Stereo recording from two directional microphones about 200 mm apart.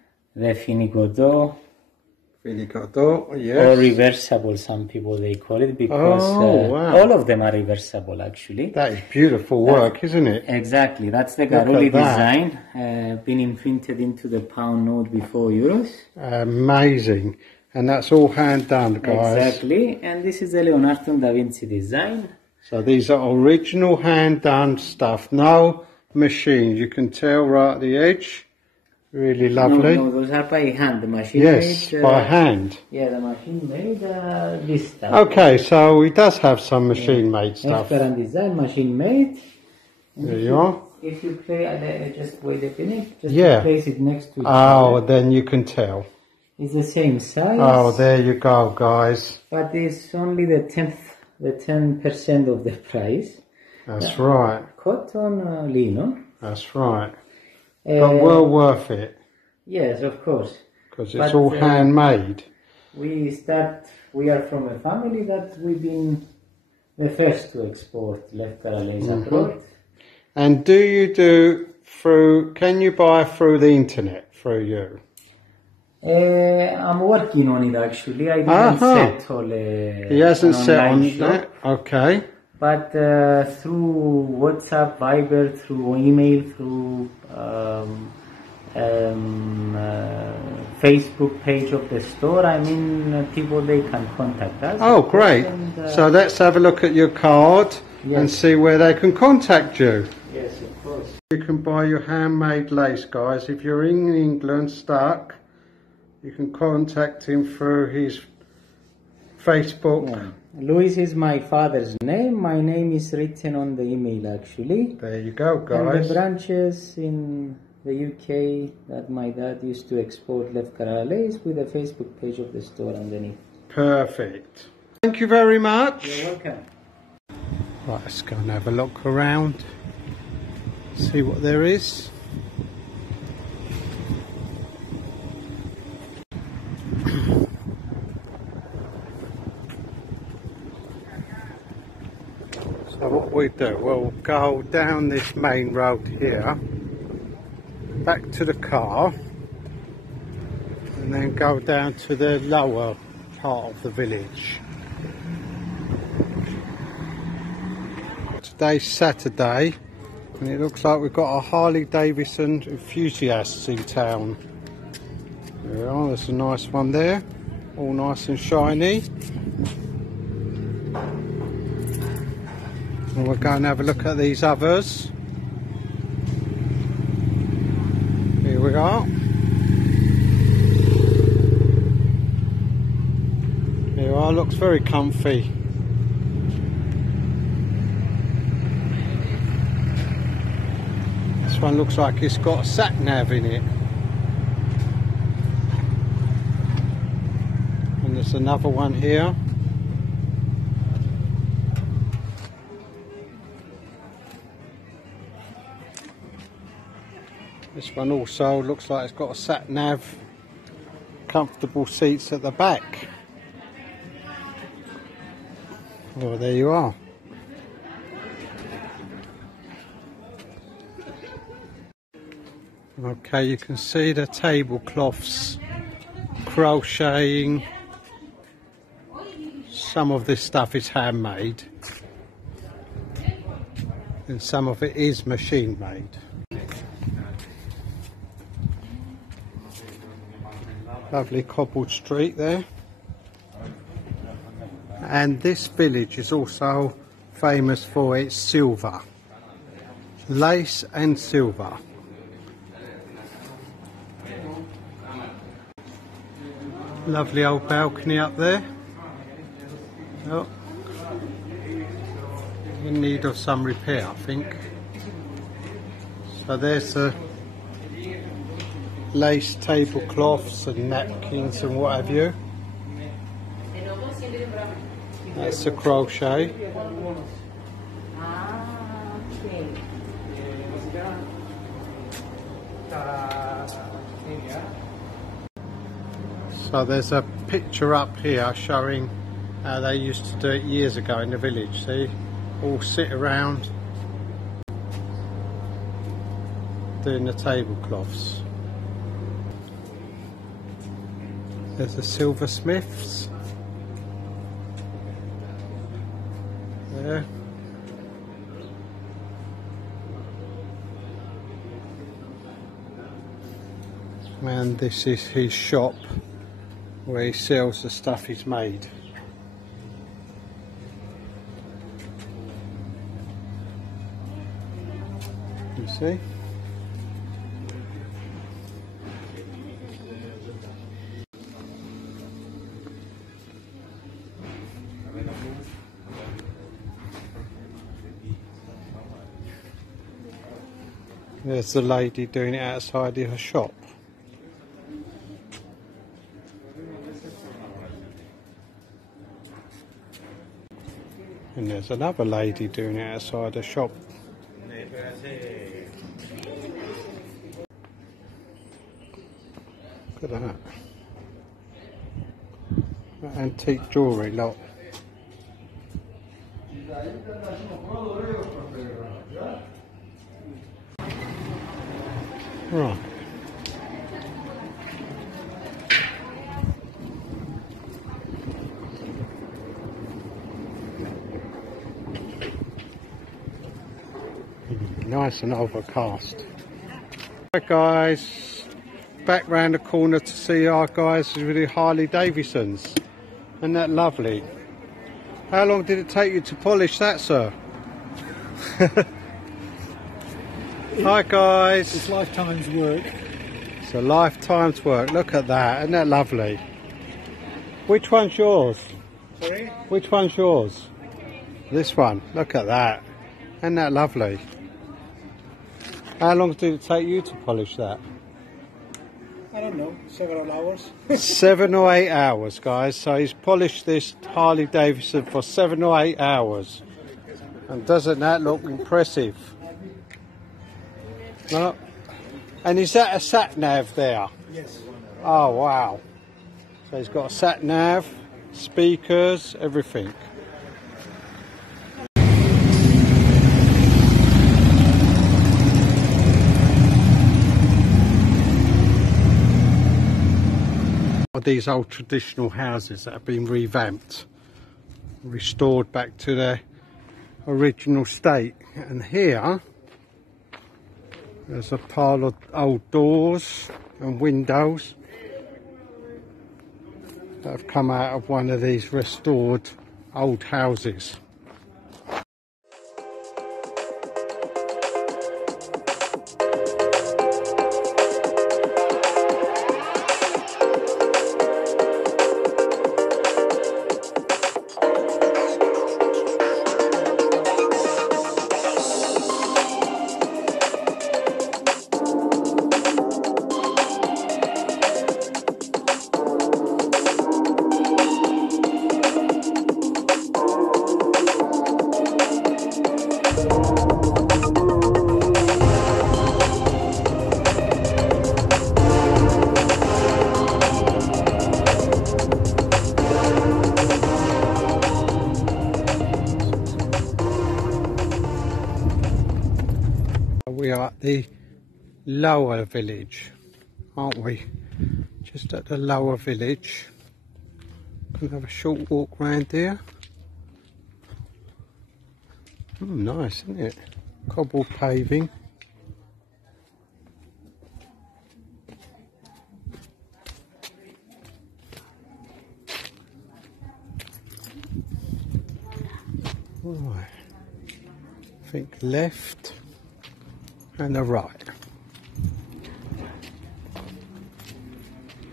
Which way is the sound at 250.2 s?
10° left (ahead or behind).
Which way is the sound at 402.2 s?
35° left (ahead or behind).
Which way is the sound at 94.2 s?
10° right (ahead or behind).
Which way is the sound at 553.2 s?
Centre (ahead or behind).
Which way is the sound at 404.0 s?
5° left (ahead or behind).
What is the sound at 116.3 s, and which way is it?
Speech, 15° right (ahead or behind).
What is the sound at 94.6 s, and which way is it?
Speech, centre (ahead or behind).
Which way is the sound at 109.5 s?
Centre (ahead or behind).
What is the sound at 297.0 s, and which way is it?
Speech, 5° left (ahead or behind).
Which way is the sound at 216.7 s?
15° left (ahead or behind).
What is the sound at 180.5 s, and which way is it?
Vehicle, 40° left (ahead or behind).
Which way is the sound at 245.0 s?
10° left (ahead or behind).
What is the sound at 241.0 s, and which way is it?
Speech, 10° left (ahead or behind).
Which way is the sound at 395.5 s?
5° left (ahead or behind).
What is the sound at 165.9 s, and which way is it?
Speech, 10° left (ahead or behind).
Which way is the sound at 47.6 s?
Centre (ahead or behind).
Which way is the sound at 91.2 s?
10° right (ahead or behind).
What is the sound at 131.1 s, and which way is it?
Speech, 20° left (ahead or behind).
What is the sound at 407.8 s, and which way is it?
Speech, 10° right (ahead or behind).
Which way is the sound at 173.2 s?
5° left (ahead or behind).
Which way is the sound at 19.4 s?
45° left (ahead or behind).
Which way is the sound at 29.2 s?
10° left (ahead or behind).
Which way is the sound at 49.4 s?
40° right (ahead or behind).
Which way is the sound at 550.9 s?
10° left (ahead or behind).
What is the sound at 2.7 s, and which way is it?
Speech, 5° left (ahead or behind).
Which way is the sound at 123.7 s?
Centre (ahead or behind).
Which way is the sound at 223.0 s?
5° left (ahead or behind).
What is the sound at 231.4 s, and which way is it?
Speech, 5° left (ahead or behind).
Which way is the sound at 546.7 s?
20° left (ahead or behind).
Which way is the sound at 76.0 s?
25° right (ahead or behind).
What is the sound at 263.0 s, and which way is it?
Speech, centre (ahead or behind).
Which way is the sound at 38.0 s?
25° right (ahead or behind).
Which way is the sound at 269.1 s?
10° left (ahead or behind).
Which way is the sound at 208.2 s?
Centre (ahead or behind).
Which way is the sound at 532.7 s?
5° left (ahead or behind).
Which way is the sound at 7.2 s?
50° left (ahead or behind).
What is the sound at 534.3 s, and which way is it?
Speech, 25° left (ahead or behind).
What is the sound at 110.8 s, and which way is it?
Speech, 10° right (ahead or behind).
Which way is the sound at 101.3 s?
Centre (ahead or behind).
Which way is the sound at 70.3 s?
Centre (ahead or behind).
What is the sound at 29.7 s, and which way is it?
Speech, 45° left (ahead or behind).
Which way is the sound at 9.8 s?
45° left (ahead or behind).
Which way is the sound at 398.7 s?
10° left (ahead or behind).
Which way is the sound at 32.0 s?
Centre (ahead or behind).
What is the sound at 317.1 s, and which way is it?
Speech, 15° left (ahead or behind).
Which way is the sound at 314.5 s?
20° left (ahead or behind).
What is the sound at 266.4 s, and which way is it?
Speech, 10° left (ahead or behind).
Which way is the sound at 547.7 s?
30° right (ahead or behind).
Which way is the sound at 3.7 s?
45° left (ahead or behind).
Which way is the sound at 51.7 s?
20° right (ahead or behind).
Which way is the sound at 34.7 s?
5° right (ahead or behind).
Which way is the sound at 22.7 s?
Centre (ahead or behind).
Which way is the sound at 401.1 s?
5° left (ahead or behind).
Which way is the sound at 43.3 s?
Centre (ahead or behind).